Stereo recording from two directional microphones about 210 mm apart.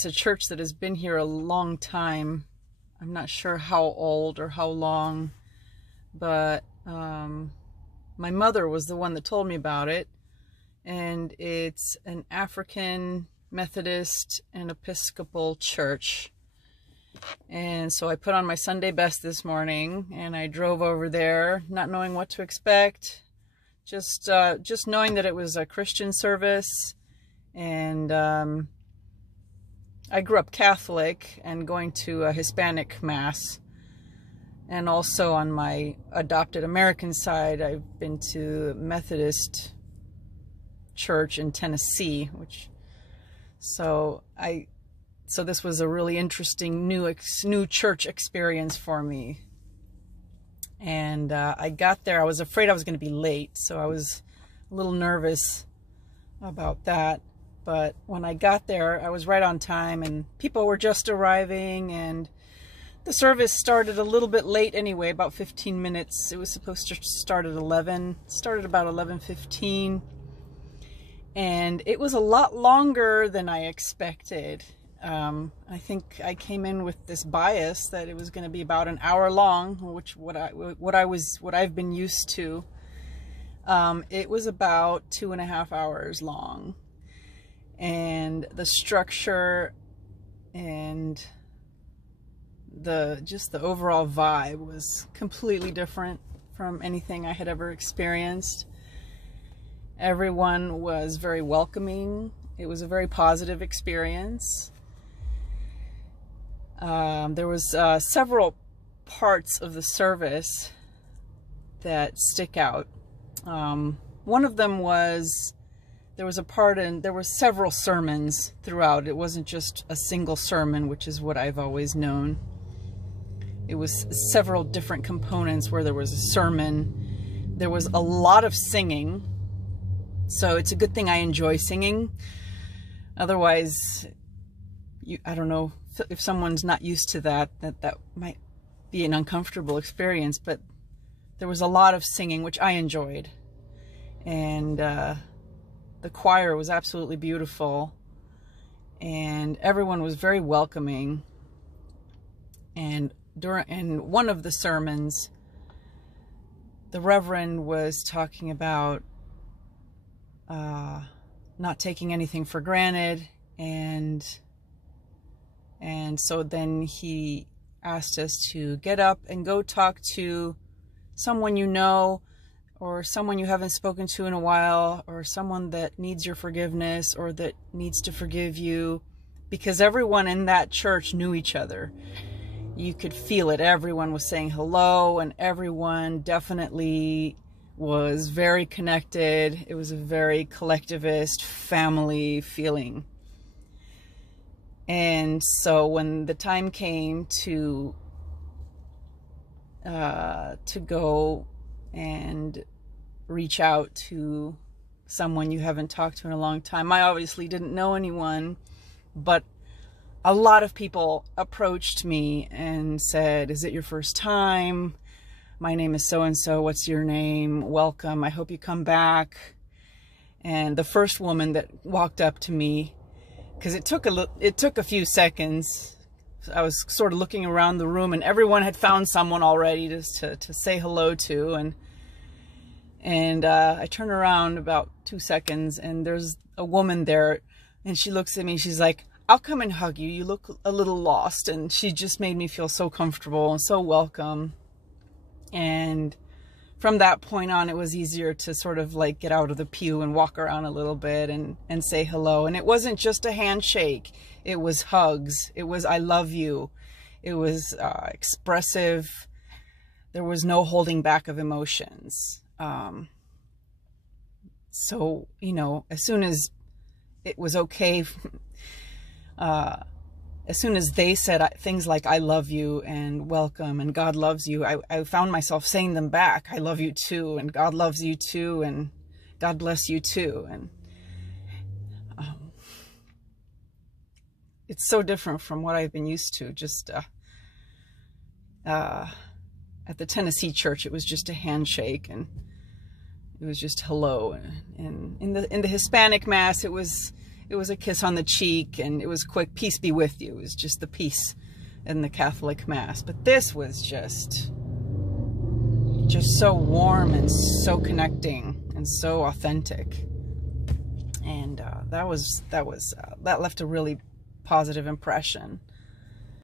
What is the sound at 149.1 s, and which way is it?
Speech, 5° right (ahead or behind).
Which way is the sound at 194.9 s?
5° right (ahead or behind).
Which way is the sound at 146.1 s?
5° right (ahead or behind).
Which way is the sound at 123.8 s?
Centre (ahead or behind).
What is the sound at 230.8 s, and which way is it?
Speech, 5° right (ahead or behind).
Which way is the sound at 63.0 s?
5° right (ahead or behind).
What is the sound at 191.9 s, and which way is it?
Speech, centre (ahead or behind).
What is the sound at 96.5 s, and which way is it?
A woman's voice, 5° right (ahead or behind).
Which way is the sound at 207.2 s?
Centre (ahead or behind).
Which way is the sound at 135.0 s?
5° right (ahead or behind).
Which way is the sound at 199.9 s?
5° right (ahead or behind).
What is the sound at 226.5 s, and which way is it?
Speech, 5° right (ahead or behind).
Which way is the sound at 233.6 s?
5° right (ahead or behind).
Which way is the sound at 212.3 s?
5° right (ahead or behind).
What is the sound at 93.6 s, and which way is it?
A woman's voice, 5° right (ahead or behind).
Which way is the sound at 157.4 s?
5° right (ahead or behind).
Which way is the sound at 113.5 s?
5° right (ahead or behind).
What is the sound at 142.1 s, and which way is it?
Speech, 5° right (ahead or behind).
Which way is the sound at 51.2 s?
5° right (ahead or behind).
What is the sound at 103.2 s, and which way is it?
A woman's voice, centre (ahead or behind).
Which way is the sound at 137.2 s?
Centre (ahead or behind).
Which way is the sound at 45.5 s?
5° right (ahead or behind).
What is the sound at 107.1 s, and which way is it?
A woman's voice, 5° right (ahead or behind).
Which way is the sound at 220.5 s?
5° right (ahead or behind).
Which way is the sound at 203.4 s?
5° right (ahead or behind).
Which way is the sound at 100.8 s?
5° right (ahead or behind).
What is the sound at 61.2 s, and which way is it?
Speech, 5° right (ahead or behind).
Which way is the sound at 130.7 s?
5° right (ahead or behind).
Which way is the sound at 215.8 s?
5° right (ahead or behind).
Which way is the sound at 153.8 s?
5° right (ahead or behind).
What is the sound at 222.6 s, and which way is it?
Speech, 10° right (ahead or behind).